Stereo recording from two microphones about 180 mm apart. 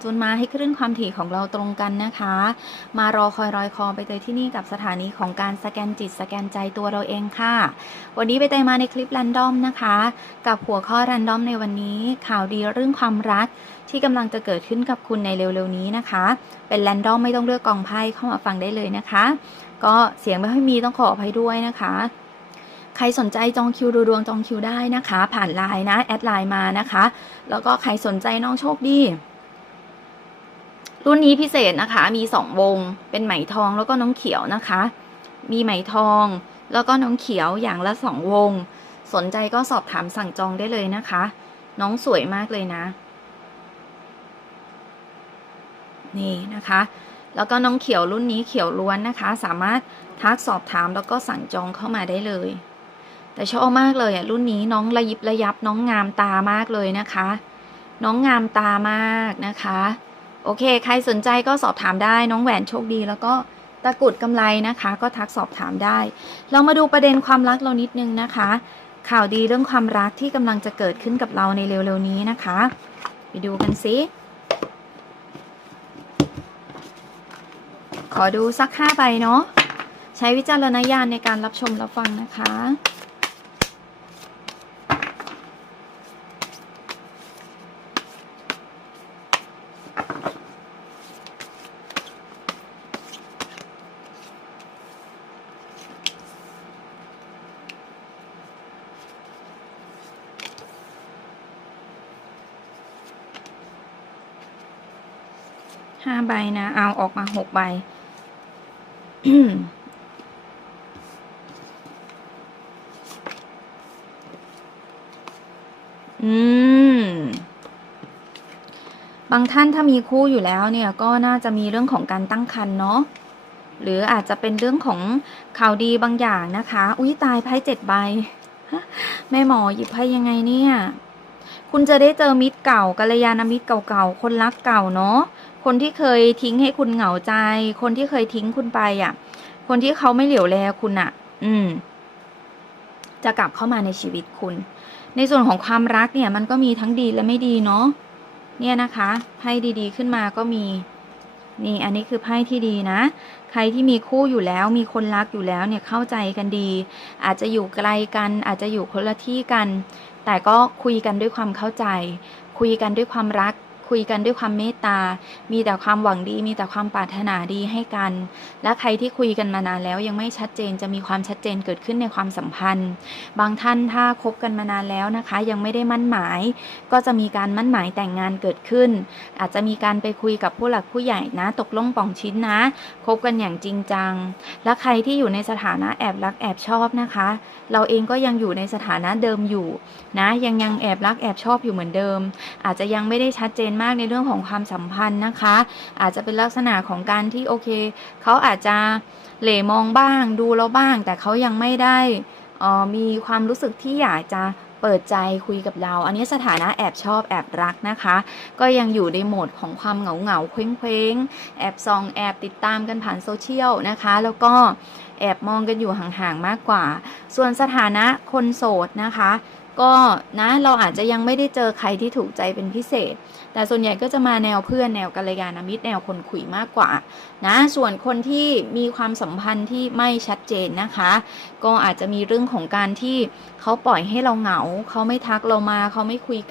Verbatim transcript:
จูนมาให้คลื่นความถี่ของเราตรงกันนะคะมารอคอยรอยคอไปเตยที่นี่กับสถานีของการสแกนจิตสแกนใจตัวเราเองค่ะวันนี้ไปเตยมาในคลิปแรนดอมนะคะกับหัวข้อแรนดอมในวันนี้ข่าวดีเรื่องความรักที่กำลังจะเกิดขึ้นกับคุณในเร็วๆนี้นะคะเป็นแรนดอมไม่ต้องเลือกกองไพ่เข้ามาฟังได้เลยนะคะก็เสียงไม่ค่อยมีต้องขออภัยด้วยนะคะใครสนใจจองคิวดูดวงจองคิวได้นะคะผ่านไลน์นะแอดไลน์มานะคะแล้วก็ใครสนใจน้องโชคดีรุ่นนี้พิเศษนะคะมีสองวงเป็นไหมทองแล้วก็น้องเขียวนะคะมีไหมทองแล้วก็น้องเขียวอย่างละสองวงสนใจก็สอบถามสั่งจองได้เลยนะคะน้องสวยมากเลยนะนี่นะคะแล้วก็น้องเขียวรุ่นนี้เขียวล้วนนะคะสามารถทักสอบถามแล้วก็สั่งจองเข้ามาได้เลยแต่ชอบมากเลยอ่ะรุ่นนี้น้องระยิบระยับน้องงามตามากเลยนะคะน้องงามตามากนะคะโอเคใครสนใจก็สอบถามได้น้องแหวนโชคดีแล้วก็ตะกุดกำไรนะคะก็ทักสอบถามได้เรามาดูประเด็นความรักเรานิดนึงนะคะข่าวดีเรื่องความรักที่กำลังจะเกิดขึ้นกับเราในเร็วๆนี้นะคะไปดูกันสิขอดูสักห้าใบเนาะใช้วิจารณญาณในการรับชมรับฟังนะคะห้าใบนะเอาออกมาหกใบ อืมบางท่านถ้ามีคู่อยู่แล้วเนี่ยก็น่าจะมีเรื่องของการตั้งครรภ์เนาะหรืออาจจะเป็นเรื่องของข่าวดีบางอย่างนะคะอุ้ยตายไพ่เจ็ดใบ แม่หมอหยิบไพ่ยังไงเนี่ยคุณจะได้เจอมิตรเก่ากัลยาณมิตรเก่าๆคนรักเก่าเนาะคนที่เคยทิ้งให้คุณเหงาใจคนที่เคยทิ้งคุณไปอ่ะคนที่เขาไม่เหลียวแลคุณอ่ะอืมจะกลับเข้ามาในชีวิตคุณในส่วนของความรักเนี่ยมันก็มีทั้งดีและไม่ดีเนาะเนี่ยนะคะไพ่ดีๆขึ้นมาก็มีนี่อันนี้คือไพ่ที่ดีนะใครที่มีคู่อยู่แล้วมีคนรักอยู่แล้วเนี่ยเข้าใจกันดีอาจจะอยู่ไกลกันอาจจะอยู่คนละที่กันแต่ก็คุยกันด้วยความเข้าใจคุยกันด้วยความรักคุยกันด้วยความเมตตามีแต่ความหวังดีมีแต่ความปรารถนาดีให้กันและใครที่คุยกันมานานแล้วยังไม่ชัดเจนจะมีความชัดเจนเกิดขึ้นในความสัมพันธ์บางท่านถ้าคบกันมานานแล้วนะคะยังไม่ได้มั่นหมายก็จะมีการมั่นหมายแต่งงานเกิดขึ้นอาจจะมีการไปคุยกับผู้หลักผู้ใหญ่นะตกลงป่องชิ้นนะคบกันอย่างจริงจังและใครที่อยู่ในสถานะแอบรักแอบชอบนะคะเราเองก็ยังอยู่ในสถานะเดิมอยู่นะยังยังแอบรักแอบชอบอยู่เหมือนเดิมอาจจะยังไม่ได้ชัดเจนมากในเรื่องของความสัมพันธ์นะคะอาจจะเป็นลักษณะของการที่โอเคเขาอาจจะเหล่มองบ้างดูเราบ้างแต่เขายังไม่ได้เอ่อมีความรู้สึกที่อยากจะเปิดใจคุยกับเราอันนี้สถานะแอบชอบแอบรักนะคะก็ยังอยู่ในโหมดของความเหงาเหงาเคว้งเคว้งแอบส่องแอบติดตามกันผ่านโซเชียลนะคะแล้วก็แอบมองกันอยู่ห่างๆมากกว่าส่วนสถานะคนโสดนะคะก็นะเราอาจจะยังไม่ได้เจอใครที่ถูกใจเป็นพิเศษแต่ส่วนใหญ่ก็จะมาแนวเพื่อนแนวกัลยาณมิตรแนวคนคุยมากกว่านะส่วนคนที่มีความสัมพันธ์ที่ไม่ชัดเจนนะคะก็อาจจะมีเรื่องของการที่เขาปล่อยให้เราเหงาเขาไม่ทักเรามาเขาไม่คุย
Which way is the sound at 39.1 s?
15° left (ahead or behind).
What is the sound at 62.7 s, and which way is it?
Speech, 10° right (ahead or behind).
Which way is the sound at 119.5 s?
15° right (ahead or behind).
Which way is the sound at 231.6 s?
30° left (ahead or behind).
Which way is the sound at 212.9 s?
10° left (ahead or behind).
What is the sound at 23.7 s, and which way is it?
Speech, 20° left (ahead or behind).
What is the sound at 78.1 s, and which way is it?
A woman's voice, 15° left (ahead or behind).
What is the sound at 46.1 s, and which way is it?
Speech, 10° left (ahead or behind).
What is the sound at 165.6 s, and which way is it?
A woman's voice, centre (ahead or behind).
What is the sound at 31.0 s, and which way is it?
A woman's voice, 5° left (ahead or behind).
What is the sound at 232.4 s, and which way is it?
A woman's voice, 10° left (ahead or behind).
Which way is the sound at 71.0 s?
10° left (ahead or behind).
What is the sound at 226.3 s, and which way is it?
A woman's voice, 20° left (ahead or behind).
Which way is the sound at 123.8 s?
5° left (ahead or behind).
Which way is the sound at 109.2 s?
30° left (ahead or behind).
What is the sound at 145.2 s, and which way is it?
A woman's voice, 5° left (ahead or behind).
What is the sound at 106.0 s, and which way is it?
Speech, 5° right (ahead or behind).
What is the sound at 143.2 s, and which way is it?
A woman's voice, 10° left (ahead or behind).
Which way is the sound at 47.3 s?
5° left (ahead or behind).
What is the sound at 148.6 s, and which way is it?
A woman's voice, centre (ahead or behind).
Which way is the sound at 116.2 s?
Centre (ahead or behind).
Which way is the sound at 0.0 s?
10° left (ahead or behind).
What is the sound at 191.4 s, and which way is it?
A woman's voice, centre (ahead or behind).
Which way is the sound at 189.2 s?
10° left (ahead or behind).